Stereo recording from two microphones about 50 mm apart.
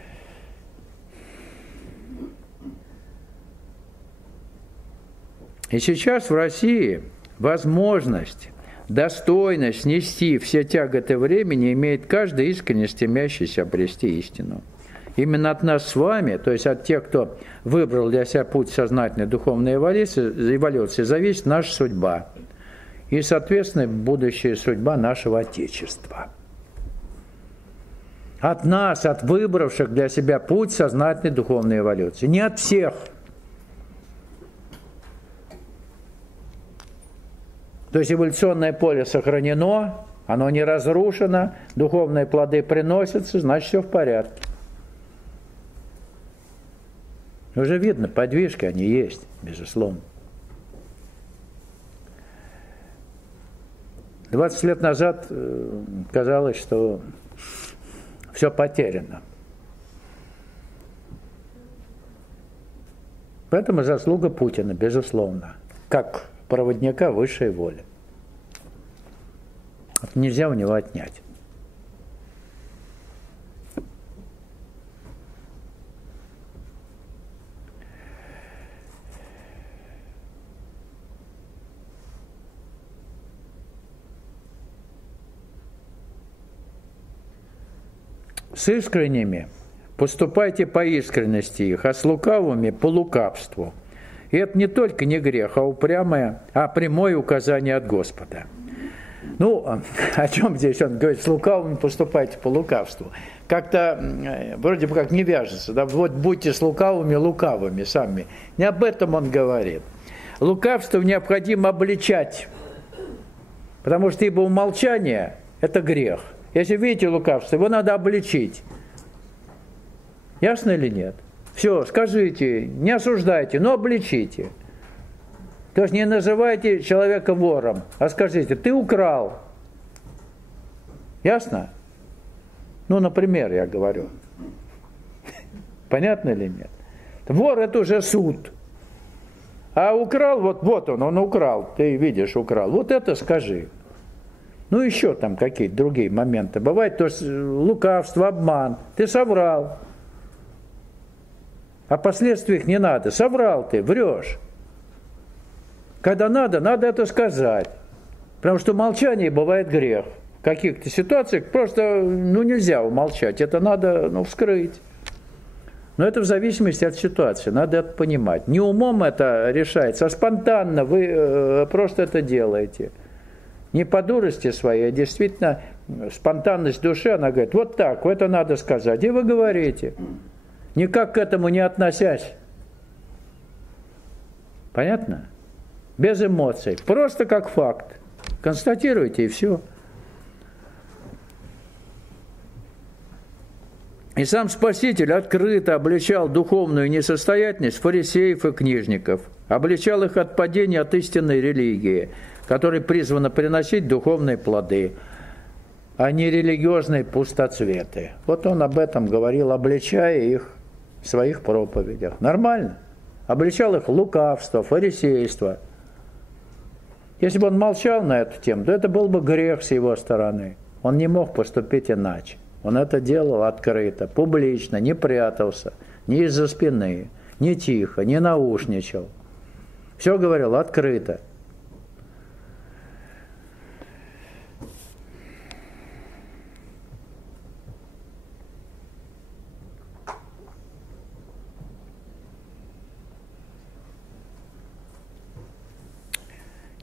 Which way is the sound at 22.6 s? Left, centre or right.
Centre.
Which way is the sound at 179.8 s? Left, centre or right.
Left.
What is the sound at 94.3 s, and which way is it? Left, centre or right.
A man's voice, centre.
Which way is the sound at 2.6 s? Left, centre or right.
Left.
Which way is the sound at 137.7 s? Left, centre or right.
Centre.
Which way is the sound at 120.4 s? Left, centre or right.
Left.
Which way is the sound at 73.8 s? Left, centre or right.
Left.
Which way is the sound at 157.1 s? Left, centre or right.
Left.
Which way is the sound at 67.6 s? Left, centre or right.
Centre.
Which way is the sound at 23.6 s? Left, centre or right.
Left.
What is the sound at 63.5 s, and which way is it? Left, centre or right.
Speech, left.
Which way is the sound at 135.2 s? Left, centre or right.
Left.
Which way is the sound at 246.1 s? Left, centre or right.
Centre.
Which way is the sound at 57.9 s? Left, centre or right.
Left.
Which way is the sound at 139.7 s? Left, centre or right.
Centre.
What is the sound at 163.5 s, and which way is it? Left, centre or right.
Speech, centre.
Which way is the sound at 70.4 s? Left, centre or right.
Left.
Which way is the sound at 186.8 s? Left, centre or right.
Centre.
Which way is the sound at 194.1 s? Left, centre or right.
Centre.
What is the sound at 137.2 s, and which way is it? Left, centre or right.
A man's voice, left.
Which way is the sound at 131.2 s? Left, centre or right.
Centre.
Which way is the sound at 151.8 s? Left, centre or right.
Left.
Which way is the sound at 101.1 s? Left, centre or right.
Centre.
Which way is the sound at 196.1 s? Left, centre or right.
Centre.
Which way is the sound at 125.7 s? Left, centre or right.
Centre.